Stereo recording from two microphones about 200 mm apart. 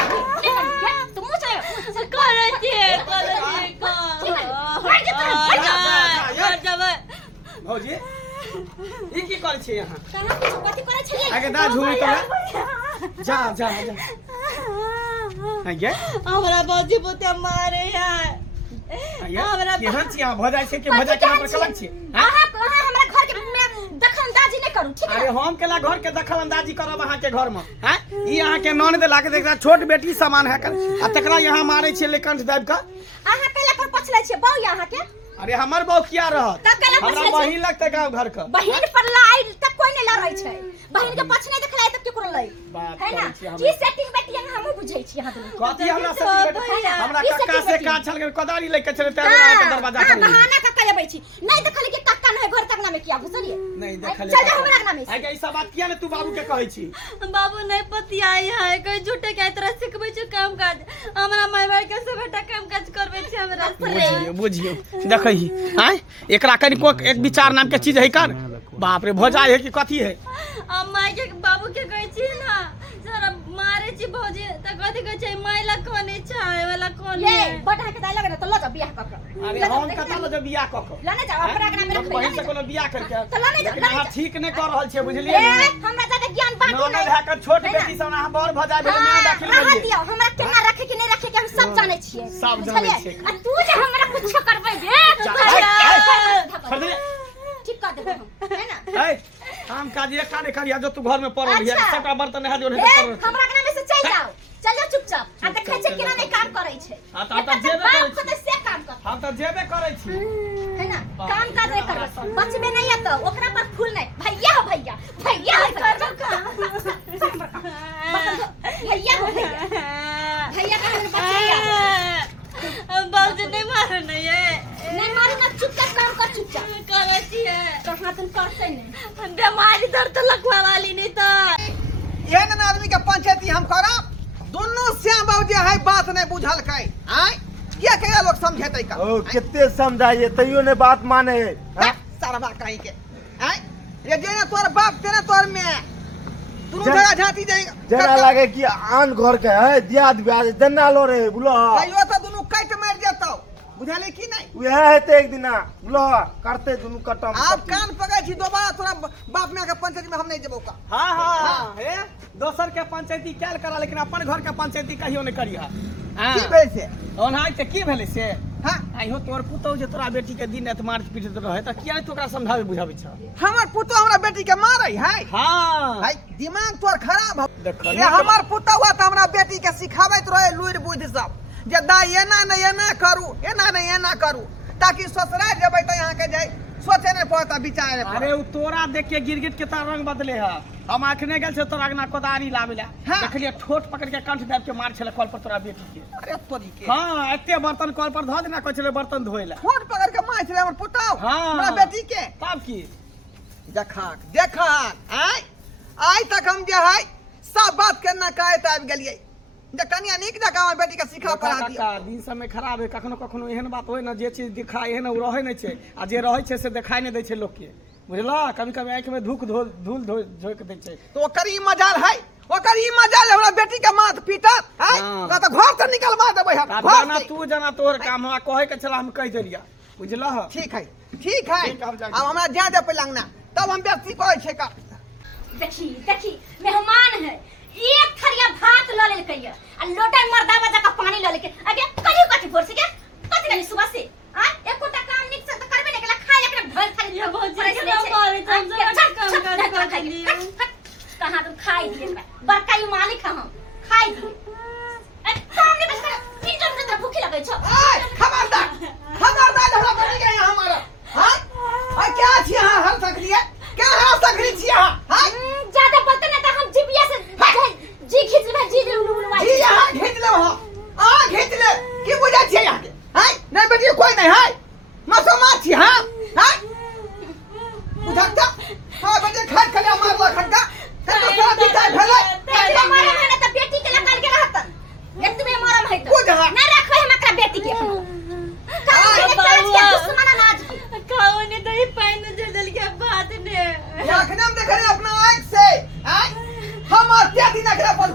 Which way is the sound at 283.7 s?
15° left (ahead or behind).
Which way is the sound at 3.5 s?
15° left (ahead or behind).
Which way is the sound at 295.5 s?
15° right (ahead or behind).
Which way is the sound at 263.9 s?
Centre (ahead or behind).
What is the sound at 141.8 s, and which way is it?
A woman's voice, centre (ahead or behind).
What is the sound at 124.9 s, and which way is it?
Cat, 25° right (ahead or behind).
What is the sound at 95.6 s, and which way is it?
Goat, centre (ahead or behind).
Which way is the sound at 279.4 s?
Centre (ahead or behind).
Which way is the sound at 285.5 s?
Centre (ahead or behind).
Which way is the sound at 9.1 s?
Centre (ahead or behind).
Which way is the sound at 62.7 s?
Centre (ahead or behind).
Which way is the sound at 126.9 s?
30° left (ahead or behind).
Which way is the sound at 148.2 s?
15° right (ahead or behind).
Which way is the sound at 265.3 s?
15° right (ahead or behind).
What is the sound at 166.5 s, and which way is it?
Speech, 15° right (ahead or behind).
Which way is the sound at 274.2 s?
Centre (ahead or behind).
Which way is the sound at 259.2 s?
15° left (ahead or behind).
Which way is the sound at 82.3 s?
Centre (ahead or behind).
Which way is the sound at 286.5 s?
Centre (ahead or behind).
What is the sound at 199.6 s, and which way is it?
Speech, centre (ahead or behind).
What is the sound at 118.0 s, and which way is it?
Goat, centre (ahead or behind).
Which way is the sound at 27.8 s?
Centre (ahead or behind).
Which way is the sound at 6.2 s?
15° left (ahead or behind).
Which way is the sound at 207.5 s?
5° right (ahead or behind).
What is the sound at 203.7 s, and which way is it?
Speech, 10° right (ahead or behind).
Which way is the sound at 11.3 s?
10° left (ahead or behind).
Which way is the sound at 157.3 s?
Centre (ahead or behind).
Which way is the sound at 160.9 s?
10° left (ahead or behind).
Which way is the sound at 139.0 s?
15° right (ahead or behind).